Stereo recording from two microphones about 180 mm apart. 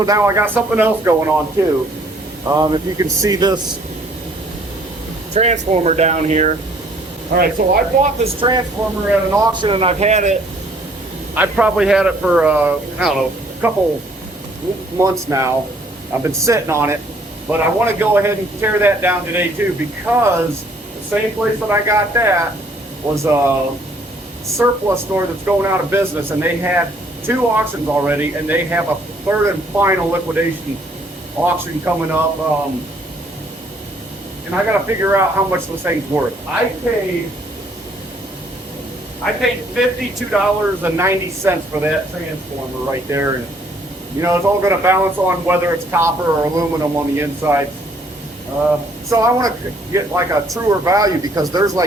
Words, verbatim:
Now I got something else going on too. Um, if you can see this transformer down here. All right, so I bought this transformer at an auction, and I've had it, I've probably had it for, uh, I don't know, a couple months now. I've been sitting on it, but I want to go ahead and tear that down today too, because the same place that I got that was a surplus store that's going out of business, and they had two auctions already, and they have a third and final liquidation auction coming up. Um, and I got to figure out how much this thing's worth. I paid, I paid fifty-two dollars and ninety cents for that transformer right there, and you know, it's all going to balance on whether it's copper or aluminum on the inside. Uh, so I want to get like a truer value, because there's like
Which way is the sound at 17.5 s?
10° right (ahead or behind).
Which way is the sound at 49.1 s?
20° right (ahead or behind).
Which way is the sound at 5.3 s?
35° right (ahead or behind).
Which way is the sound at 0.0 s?
20° right (ahead or behind).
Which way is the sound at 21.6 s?
15° right (ahead or behind).